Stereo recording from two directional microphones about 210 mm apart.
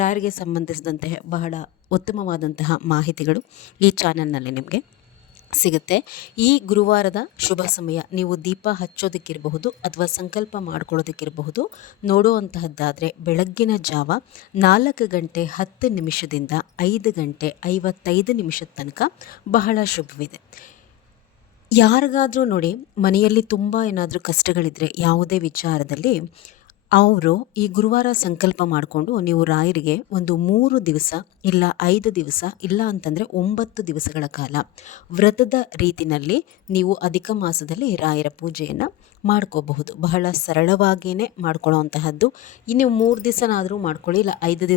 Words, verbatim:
ಯಾರಿಗೆ ಸಂಬಂಧಿಸಿದಂತೆ ಬಹಳ ಉತ್ತಮವಾದಂತಹ ಮಾಹಿತಿಗಳು ಈ ಚಾನೆಲ್ನಲ್ಲಿ ನಿಮಗೆ ಸಿಗುತ್ತೆ. ಈ ಗುರುವಾರದ ಶುಭ ಸಮಯ ನೀವು ದೀಪ ಹಚ್ಚೋದಕ್ಕಿರಬಹುದು ಅಥವಾ ಸಂಕಲ್ಪ ಮಾಡ್ಕೊಳ್ಳೋದಕ್ಕಿರಬಹುದು. ನೋಡುವಂತಹದ್ದಾದರೆ ಬೆಳಗ್ಗಿನ ಜಾವ ನಾಲ್ಕು ಗಂಟೆ ಹತ್ತು ನಿಮಿಷದಿಂದ ಐದು ಗಂಟೆ ಐವತ್ತೈದು ನಿಮಿಷದ ತನಕ ಬಹಳ ಶುಭವಿದೆ. ಯಾರಿಗಾದರೂ ನೋಡಿ ಮನೆಯಲ್ಲಿ ತುಂಬ ಏನಾದರೂ ಕಷ್ಟಗಳಿದ್ದರೆ ಯಾವುದೇ ವಿಚಾರದಲ್ಲಿ ಅವರು ಈ ಗುರುವಾರ ಸಂಕಲ್ಪ ಮಾಡಿಕೊಂಡು ನೀವು ರಾಯರಿಗೆ ಒಂದು ಮೂರು ದಿವಸ ಇಲ್ಲ ಐದು ದಿವಸ ಇಲ್ಲ ಅಂತಂದರೆ ಒಂಬತ್ತು ದಿವಸಗಳ ಕಾಲ ವ್ರತದ ರೀತಿಯಲ್ಲಿ ನೀವು ಅಧಿಕ ಮಾಸದಲ್ಲಿ ರಾಯರ ಪೂಜೆಯನ್ನು ಮಾಡ್ಕೋಬಹುದು. ಬಹಳ ಸರಳವಾಗಿಯೇ ಮಾಡ್ಕೊಳ್ಳೋವಂತಹದ್ದು. ಇನ್ನು ಮೂರು ದಿವಸನಾದರೂ ಮಾಡ್ಕೊಳ್ಳಿ, ಇಲ್ಲ ಐದು ದಿವಸ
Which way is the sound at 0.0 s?
40° left (ahead or behind).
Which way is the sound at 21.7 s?
55° left (ahead or behind).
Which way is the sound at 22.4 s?
45° left (ahead or behind).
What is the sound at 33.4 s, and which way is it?
Speech, 30° left (ahead or behind).